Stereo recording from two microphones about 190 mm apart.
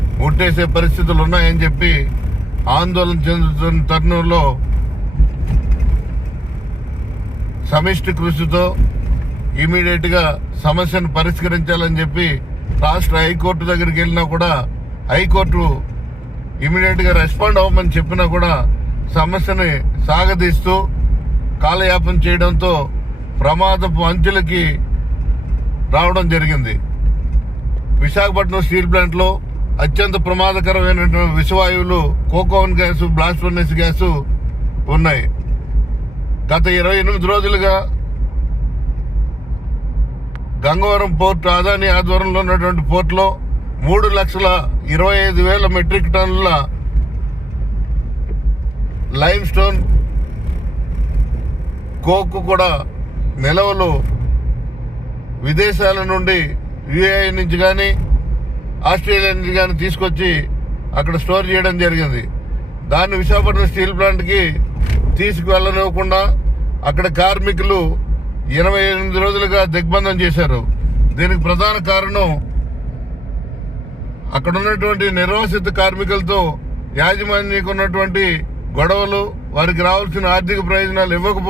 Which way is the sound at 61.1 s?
10° right (ahead or behind).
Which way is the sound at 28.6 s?
5° right (ahead or behind).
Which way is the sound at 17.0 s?
Centre (ahead or behind).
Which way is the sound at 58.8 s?
5° right (ahead or behind).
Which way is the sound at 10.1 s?
5° right (ahead or behind).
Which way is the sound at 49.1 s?
20° right (ahead or behind).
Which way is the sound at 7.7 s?
10° right (ahead or behind).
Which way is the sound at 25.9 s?
5° right (ahead or behind).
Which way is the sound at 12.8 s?
5° right (ahead or behind).